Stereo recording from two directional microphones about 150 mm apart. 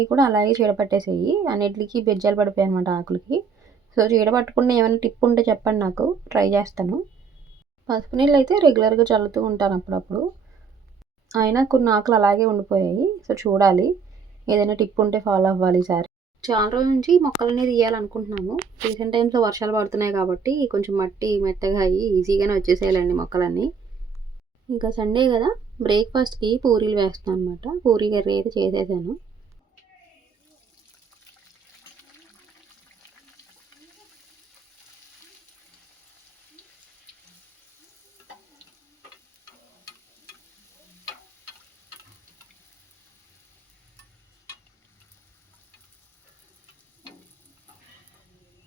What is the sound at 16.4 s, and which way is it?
Speech, 25° right (ahead or behind).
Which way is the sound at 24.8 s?
30° right (ahead or behind).